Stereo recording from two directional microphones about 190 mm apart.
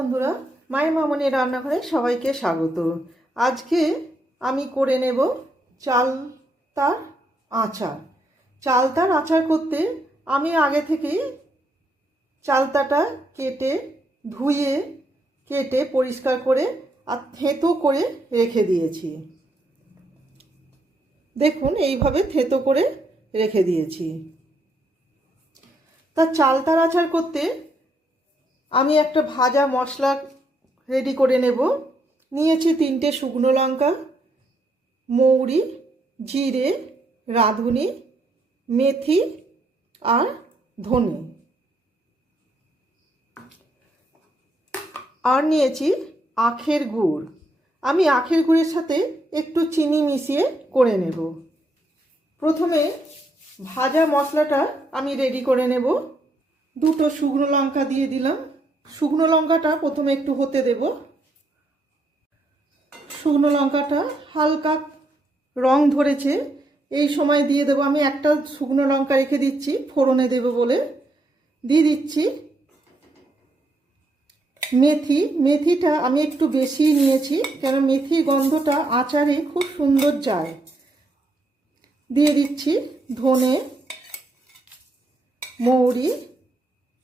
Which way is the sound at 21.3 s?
30° right (ahead or behind).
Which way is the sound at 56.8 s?
45° right (ahead or behind).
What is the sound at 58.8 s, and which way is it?
A woman's voice, 20° right (ahead or behind).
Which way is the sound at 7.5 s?
15° right (ahead or behind).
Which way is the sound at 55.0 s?
Centre (ahead or behind).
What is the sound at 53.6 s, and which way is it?
Speech, 10° left (ahead or behind).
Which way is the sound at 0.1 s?
15° right (ahead or behind).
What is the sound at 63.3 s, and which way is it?
A woman's voice, 30° right (ahead or behind).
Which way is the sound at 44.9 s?
5° left (ahead or behind).